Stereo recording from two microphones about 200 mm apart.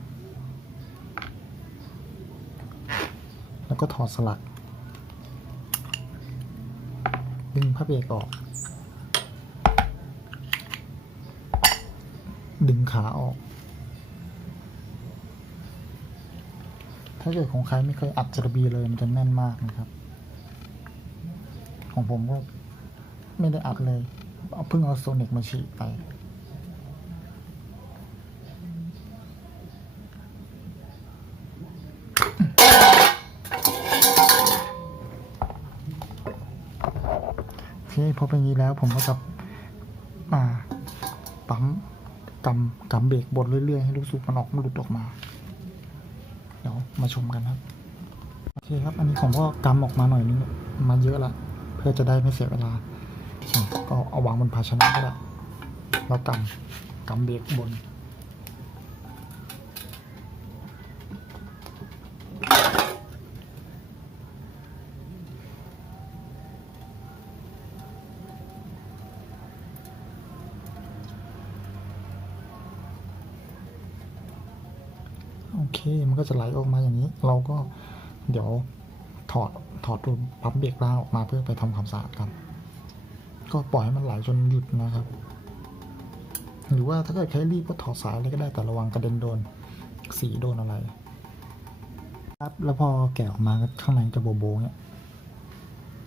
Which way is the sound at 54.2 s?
25° left (ahead or behind).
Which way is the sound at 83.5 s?
20° left (ahead or behind).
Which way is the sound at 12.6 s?
30° left (ahead or behind).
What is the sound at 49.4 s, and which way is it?
Speech, 20° left (ahead or behind).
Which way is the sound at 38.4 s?
10° left (ahead or behind).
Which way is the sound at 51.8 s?
20° left (ahead or behind).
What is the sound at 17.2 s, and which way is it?
Speech, 10° left (ahead or behind).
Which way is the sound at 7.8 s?
25° left (ahead or behind).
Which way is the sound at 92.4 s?
10° left (ahead or behind).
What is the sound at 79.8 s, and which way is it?
Speech, 25° left (ahead or behind).